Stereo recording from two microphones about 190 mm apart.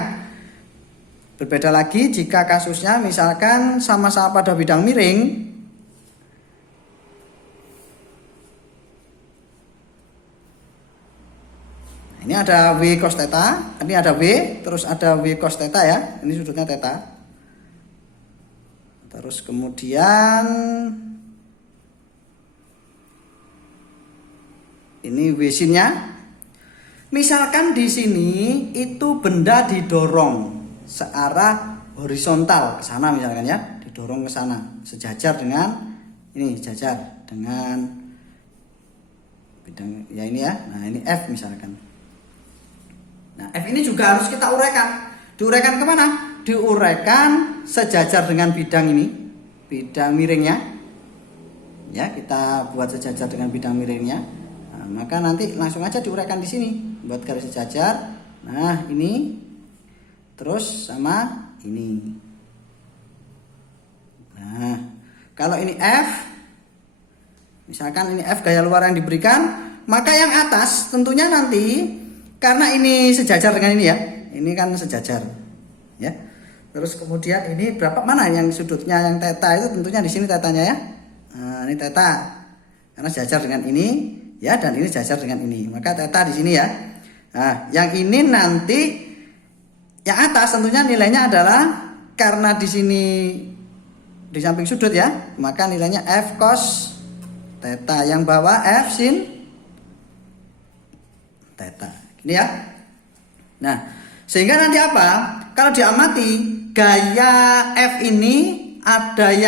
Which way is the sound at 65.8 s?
50° left (ahead or behind).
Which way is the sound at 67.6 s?
55° left (ahead or behind).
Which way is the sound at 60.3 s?
45° left (ahead or behind).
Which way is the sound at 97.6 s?
50° left (ahead or behind).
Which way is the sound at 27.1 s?
50° left (ahead or behind).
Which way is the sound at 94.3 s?
50° left (ahead or behind).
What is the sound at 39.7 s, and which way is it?
A man's voice, 50° left (ahead or behind).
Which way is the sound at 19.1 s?
50° left (ahead or behind).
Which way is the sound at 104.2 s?
50° left (ahead or behind).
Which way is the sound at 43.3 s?
55° left (ahead or behind).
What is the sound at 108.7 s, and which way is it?
Speech, 55° left (ahead or behind).